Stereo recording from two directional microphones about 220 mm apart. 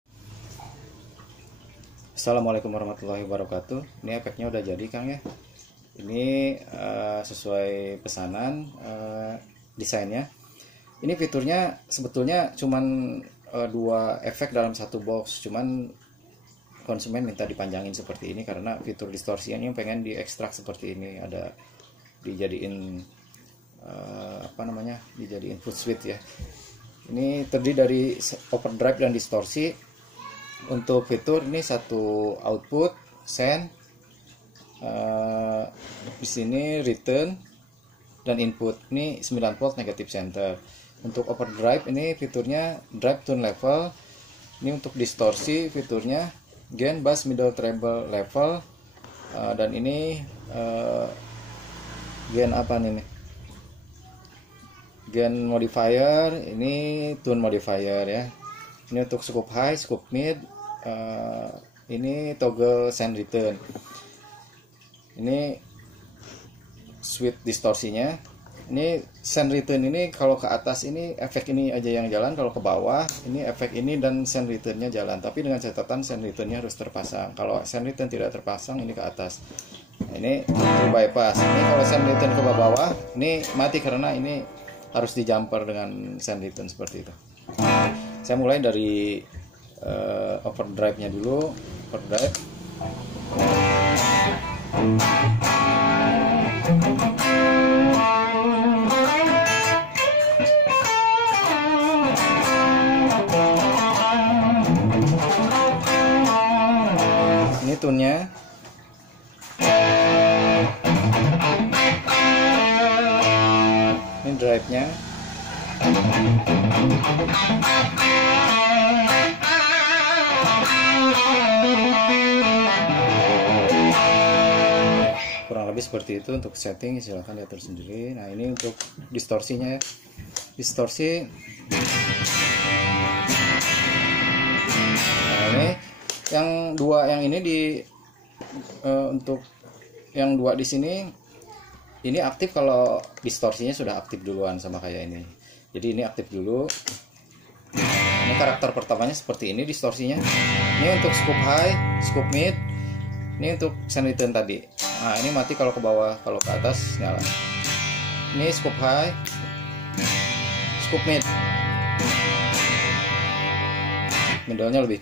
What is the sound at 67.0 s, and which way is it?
Speech, 35° left (ahead or behind).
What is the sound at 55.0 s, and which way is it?
Speech, 30° left (ahead or behind).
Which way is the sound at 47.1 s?
35° left (ahead or behind).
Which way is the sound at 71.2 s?
35° left (ahead or behind).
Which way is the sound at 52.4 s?
30° left (ahead or behind).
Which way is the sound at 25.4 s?
35° left (ahead or behind).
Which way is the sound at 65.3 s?
35° left (ahead or behind).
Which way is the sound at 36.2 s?
35° left (ahead or behind).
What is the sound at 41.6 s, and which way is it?
Speech, 35° left (ahead or behind).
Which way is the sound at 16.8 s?
35° left (ahead or behind).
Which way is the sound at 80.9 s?
35° left (ahead or behind).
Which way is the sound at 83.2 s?
35° left (ahead or behind).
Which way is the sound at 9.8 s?
35° left (ahead or behind).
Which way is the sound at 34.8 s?
35° left (ahead or behind).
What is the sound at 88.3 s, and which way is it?
Speech, 35° left (ahead or behind).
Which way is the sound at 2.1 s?
35° left (ahead or behind).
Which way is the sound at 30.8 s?
35° left (ahead or behind).